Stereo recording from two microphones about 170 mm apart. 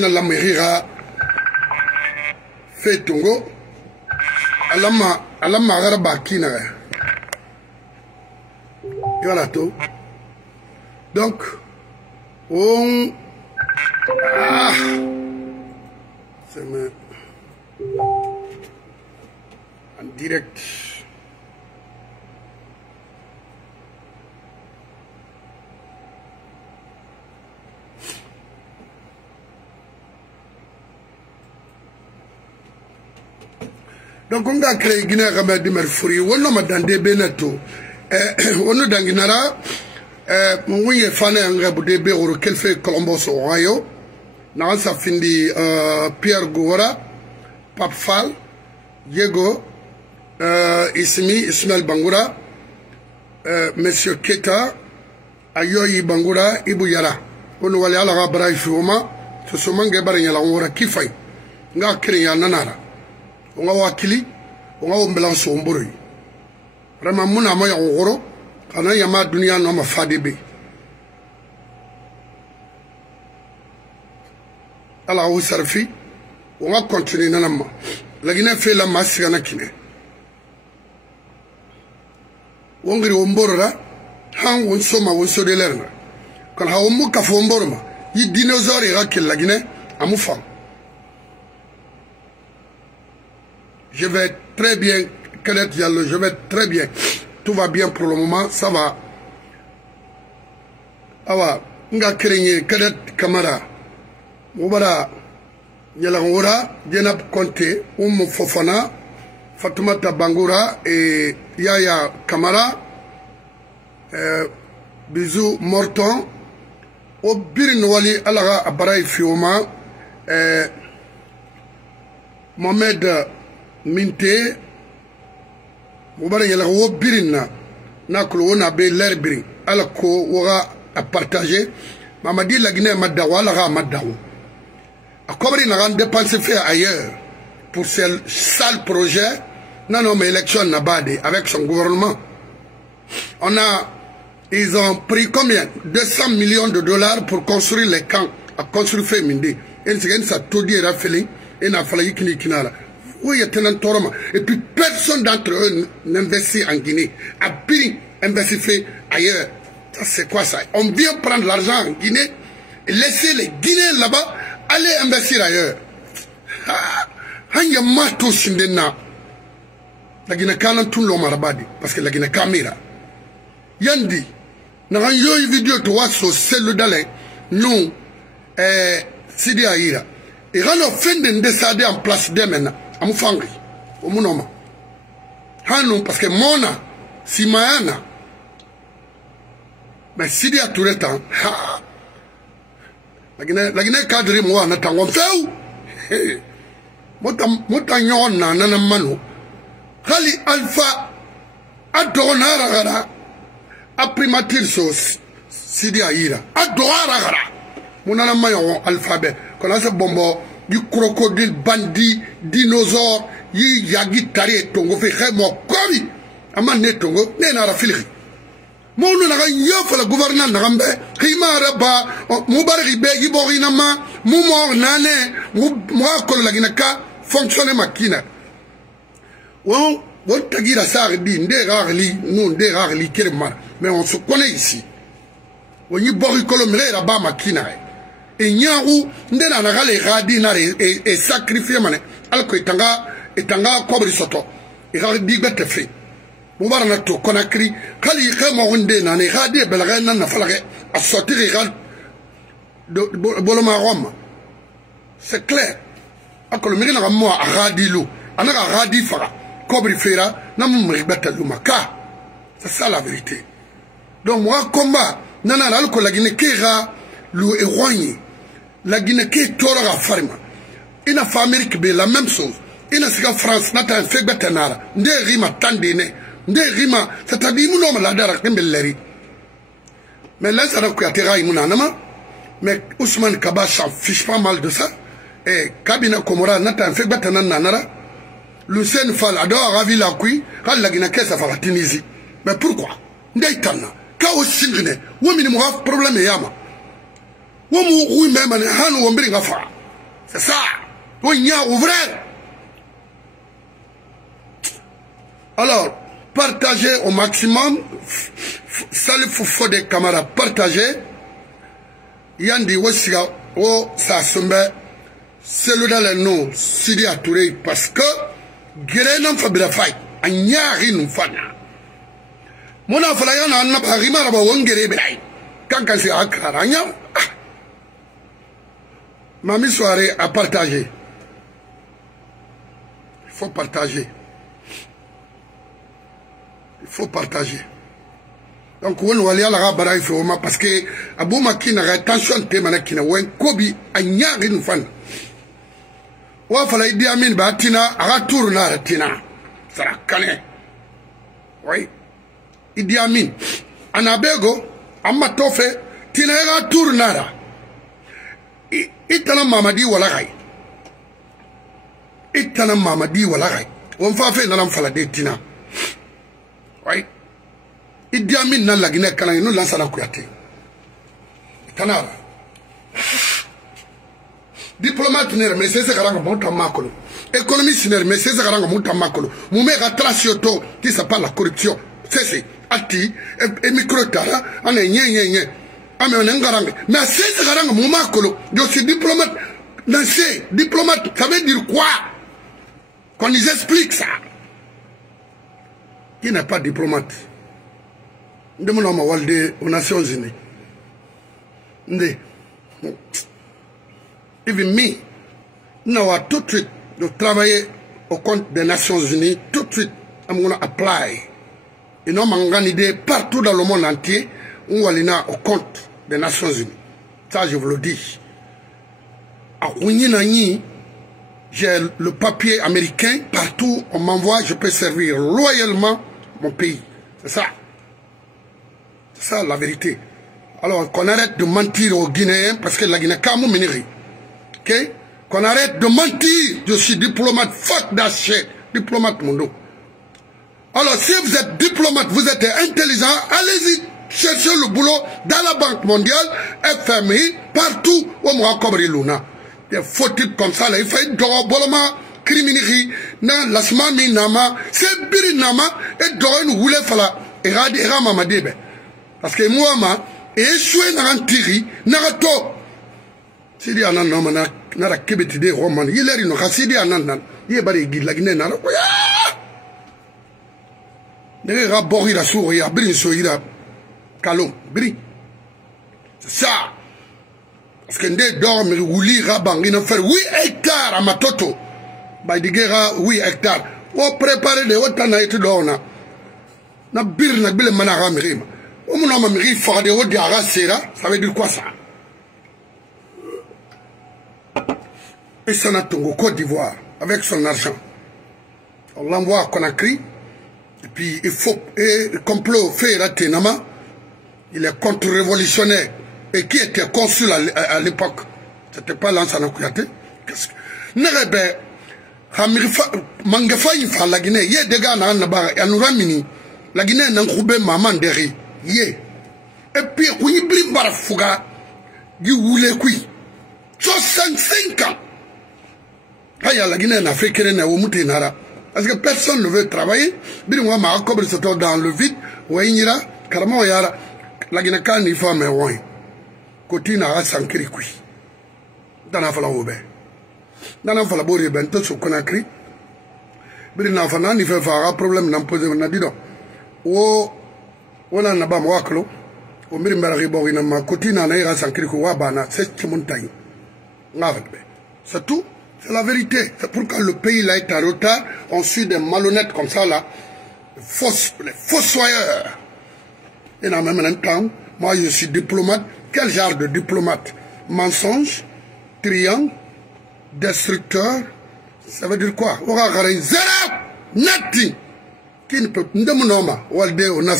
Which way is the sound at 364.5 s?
10° left (ahead or behind).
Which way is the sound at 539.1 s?
10° left (ahead or behind).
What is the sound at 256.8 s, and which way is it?
Speech, 10° left (ahead or behind).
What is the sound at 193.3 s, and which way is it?
Speech, 10° left (ahead or behind).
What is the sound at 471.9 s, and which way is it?
A man's voice, 10° left (ahead or behind).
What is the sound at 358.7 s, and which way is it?
A man's voice, 5° right (ahead or behind).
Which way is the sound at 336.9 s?
10° right (ahead or behind).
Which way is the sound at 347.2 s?
10° right (ahead or behind).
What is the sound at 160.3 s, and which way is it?
Speech, centre (ahead or behind).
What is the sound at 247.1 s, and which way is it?
Speech, 10° right (ahead or behind).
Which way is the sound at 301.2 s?
5° right (ahead or behind).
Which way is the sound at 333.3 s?
10° left (ahead or behind).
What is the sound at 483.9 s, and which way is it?
Speech, 5° right (ahead or behind).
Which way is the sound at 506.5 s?
5° right (ahead or behind).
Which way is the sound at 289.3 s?
10° left (ahead or behind).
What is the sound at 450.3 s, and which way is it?
Speech, centre (ahead or behind).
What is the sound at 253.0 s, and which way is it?
Speech, 10° left (ahead or behind).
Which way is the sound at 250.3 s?
10° left (ahead or behind).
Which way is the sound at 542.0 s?
10° left (ahead or behind).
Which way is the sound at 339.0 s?
10° right (ahead or behind).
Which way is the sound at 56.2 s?
10° left (ahead or behind).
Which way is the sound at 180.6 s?
Centre (ahead or behind).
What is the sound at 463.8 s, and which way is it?
Speech, centre (ahead or behind).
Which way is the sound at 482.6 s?
5° right (ahead or behind).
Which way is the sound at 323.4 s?
Centre (ahead or behind).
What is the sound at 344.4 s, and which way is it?
Speech, 10° left (ahead or behind).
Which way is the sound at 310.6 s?
5° right (ahead or behind).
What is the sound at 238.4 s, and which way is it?
A man's voice, centre (ahead or behind).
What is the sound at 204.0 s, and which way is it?
A man's voice, centre (ahead or behind).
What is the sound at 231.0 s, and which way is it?
A man's voice, centre (ahead or behind).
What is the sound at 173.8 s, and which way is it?
Speech, 5° right (ahead or behind).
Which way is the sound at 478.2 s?
Centre (ahead or behind).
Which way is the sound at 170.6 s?
10° right (ahead or behind).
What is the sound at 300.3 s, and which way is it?
Speech, 10° left (ahead or behind).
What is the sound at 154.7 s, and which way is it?
Speech, centre (ahead or behind).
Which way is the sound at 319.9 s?
Centre (ahead or behind).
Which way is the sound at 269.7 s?
10° right (ahead or behind).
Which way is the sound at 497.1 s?
Centre (ahead or behind).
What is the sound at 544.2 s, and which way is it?
Speech, 10° left (ahead or behind).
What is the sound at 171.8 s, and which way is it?
Speech, 10° left (ahead or behind).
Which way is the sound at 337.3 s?
10° left (ahead or behind).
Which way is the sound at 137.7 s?
15° left (ahead or behind).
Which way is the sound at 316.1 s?
Centre (ahead or behind).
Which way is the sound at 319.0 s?
Centre (ahead or behind).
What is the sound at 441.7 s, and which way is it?
Speech, 10° left (ahead or behind).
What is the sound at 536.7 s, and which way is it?
Speech, 10° left (ahead or behind).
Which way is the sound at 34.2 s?
10° left (ahead or behind).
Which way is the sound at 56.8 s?
Centre (ahead or behind).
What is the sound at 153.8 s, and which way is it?
Beatboxing, 15° left (ahead or behind).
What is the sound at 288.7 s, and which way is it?
Speech, centre (ahead or behind).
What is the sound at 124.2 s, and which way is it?
Speech, 10° right (ahead or behind).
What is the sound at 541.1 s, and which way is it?
Speech, centre (ahead or behind).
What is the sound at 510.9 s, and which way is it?
A man's voice, 5° right (ahead or behind).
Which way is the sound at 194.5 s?
10° left (ahead or behind).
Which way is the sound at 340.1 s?
10° left (ahead or behind).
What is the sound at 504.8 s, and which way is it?
Speech, centre (ahead or behind).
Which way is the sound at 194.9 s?
Centre (ahead or behind).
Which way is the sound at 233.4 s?
10° left (ahead or behind).